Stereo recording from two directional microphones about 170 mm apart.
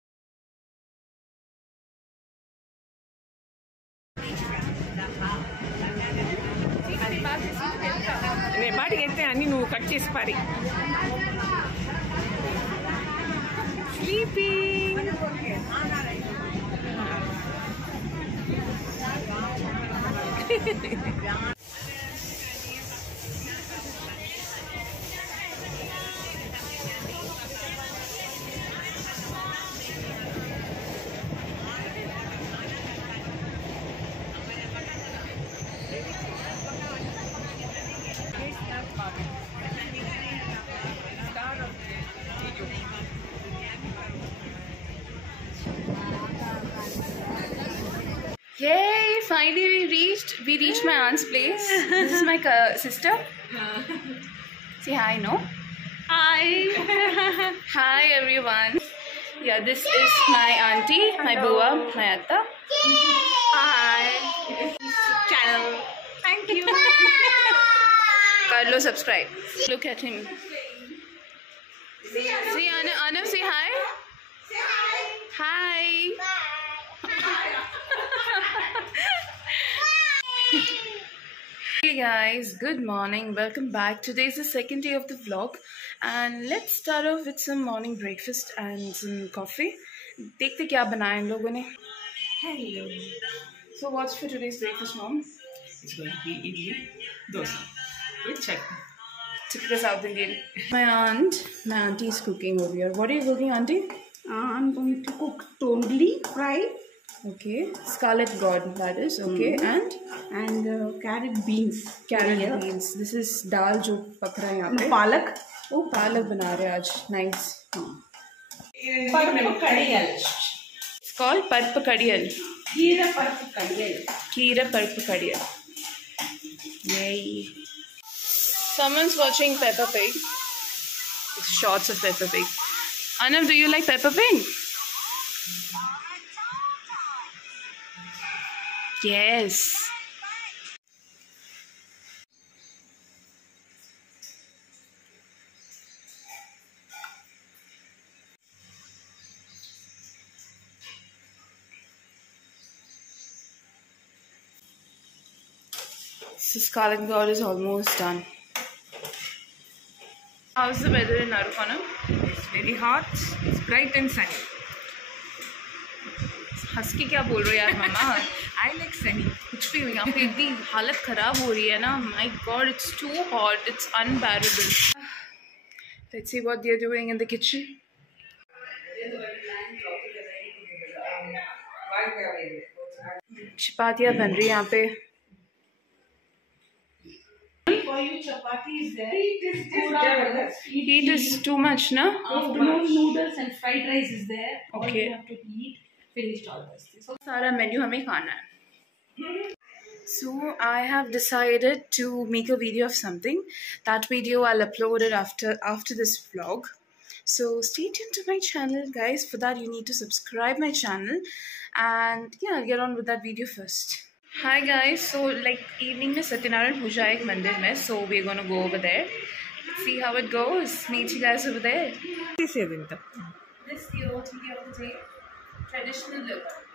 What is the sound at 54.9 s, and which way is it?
A woman's voice, 20° right (ahead or behind).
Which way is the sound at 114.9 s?
5° left (ahead or behind).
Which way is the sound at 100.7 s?
50° right (ahead or behind).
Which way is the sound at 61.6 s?
55° right (ahead or behind).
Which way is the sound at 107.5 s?
50° right (ahead or behind).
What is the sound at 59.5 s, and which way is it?
A child's voice, 50° right (ahead or behind).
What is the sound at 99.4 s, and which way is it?
Speech, centre (ahead or behind).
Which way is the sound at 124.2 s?
Centre (ahead or behind).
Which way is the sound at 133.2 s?
Centre (ahead or behind).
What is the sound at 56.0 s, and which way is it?
Speech, centre (ahead or behind).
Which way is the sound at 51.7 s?
Centre (ahead or behind).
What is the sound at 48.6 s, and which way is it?
A woman's voice, 20° right (ahead or behind).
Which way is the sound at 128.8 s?
35° right (ahead or behind).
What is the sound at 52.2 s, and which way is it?
A woman's voice, 20° right (ahead or behind).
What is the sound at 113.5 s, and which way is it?
Speech, 50° right (ahead or behind).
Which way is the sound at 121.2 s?
Centre (ahead or behind).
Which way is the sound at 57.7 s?
20° right (ahead or behind).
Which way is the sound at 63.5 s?
5° left (ahead or behind).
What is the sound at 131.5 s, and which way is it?
Speech, 15° right (ahead or behind).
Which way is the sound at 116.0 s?
50° right (ahead or behind).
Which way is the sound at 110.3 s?
5° left (ahead or behind).